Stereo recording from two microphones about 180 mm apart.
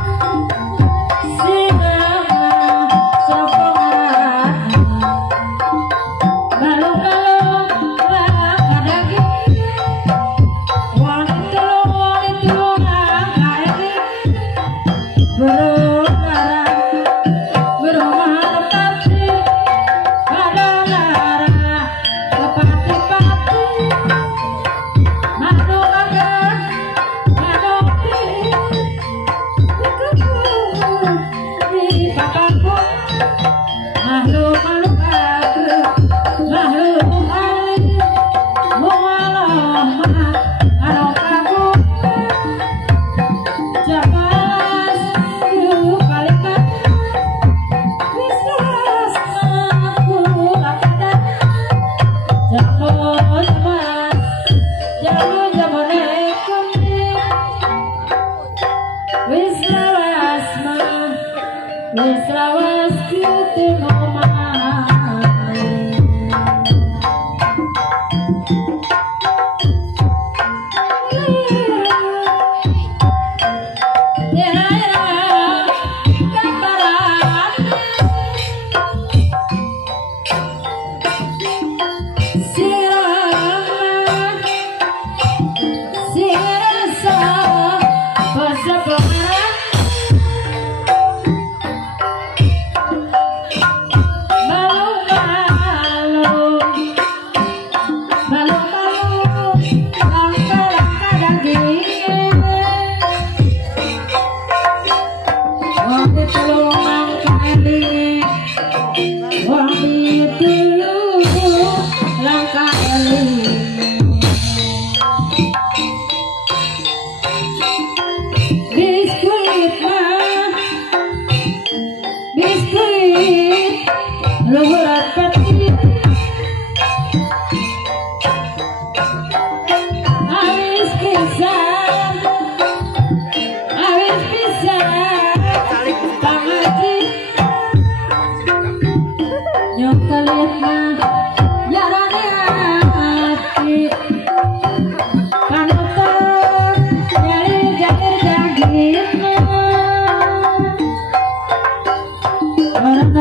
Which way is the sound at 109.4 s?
35° right (ahead or behind).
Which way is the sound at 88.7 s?
40° right (ahead or behind).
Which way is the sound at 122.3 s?
35° right (ahead or behind).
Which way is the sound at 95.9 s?
40° right (ahead or behind).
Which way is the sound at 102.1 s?
20° right (ahead or behind).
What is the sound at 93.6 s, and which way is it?
Music, 40° right (ahead or behind).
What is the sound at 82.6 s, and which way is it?
Music, 45° right (ahead or behind).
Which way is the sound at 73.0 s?
45° right (ahead or behind).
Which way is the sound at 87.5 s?
45° right (ahead or behind).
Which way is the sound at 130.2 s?
35° right (ahead or behind).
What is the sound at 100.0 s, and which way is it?
Music, 30° right (ahead or behind).